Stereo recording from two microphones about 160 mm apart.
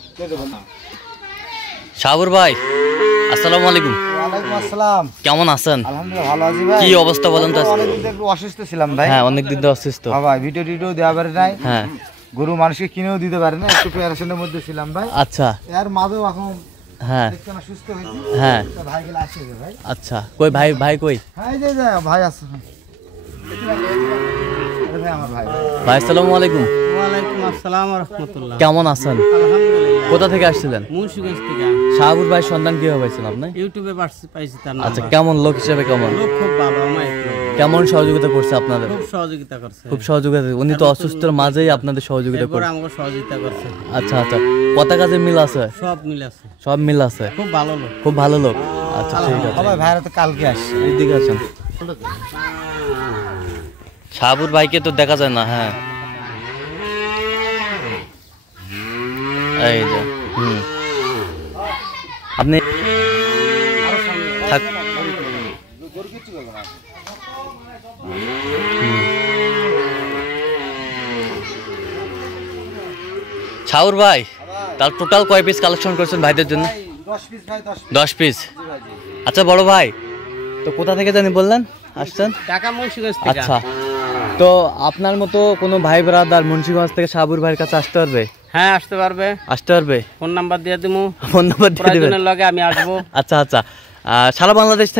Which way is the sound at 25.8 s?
10° right (ahead or behind).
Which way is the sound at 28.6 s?
15° right (ahead or behind).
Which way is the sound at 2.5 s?
20° left (ahead or behind).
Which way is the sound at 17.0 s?
10° right (ahead or behind).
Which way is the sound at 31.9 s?
20° right (ahead or behind).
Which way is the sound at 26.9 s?
40° right (ahead or behind).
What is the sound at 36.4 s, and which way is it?
Cattle, 45° right (ahead or behind).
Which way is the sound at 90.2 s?
10° right (ahead or behind).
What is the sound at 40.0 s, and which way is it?
Speech, 20° right (ahead or behind).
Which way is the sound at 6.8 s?
5° left (ahead or behind).